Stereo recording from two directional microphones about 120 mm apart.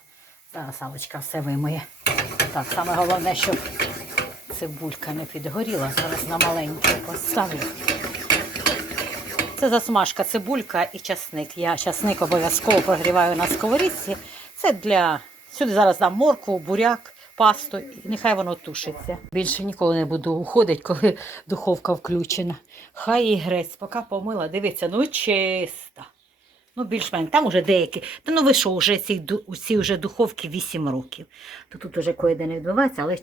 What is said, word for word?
Зараз Савочка все вимиє. Так, саме головне, щоб цибулька не підгоріла. Зараз на маленьку поставлю. Це засмажка, цибулька і часник. Я часник обов'язково прогріваю на сковорідці. Це для... Сюди зараз дам моркву, буряк, пасту, і нехай воно тушиться. Більше ніколи не буду уходити, коли духовка включена. Хай і грець, поки помила. Дивіться, ну чиста. Ну, більш-менш, там вже деякі. Та ну ви що, вже ці, ці вже духовки вісім років. То тут вже кое-де не відбувається, але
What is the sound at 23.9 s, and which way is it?
Speech, 15° right (ahead or behind).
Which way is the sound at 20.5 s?
15° left (ahead or behind).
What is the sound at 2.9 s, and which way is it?
Speech, centre (ahead or behind).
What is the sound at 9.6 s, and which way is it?
Speech, 15° left (ahead or behind).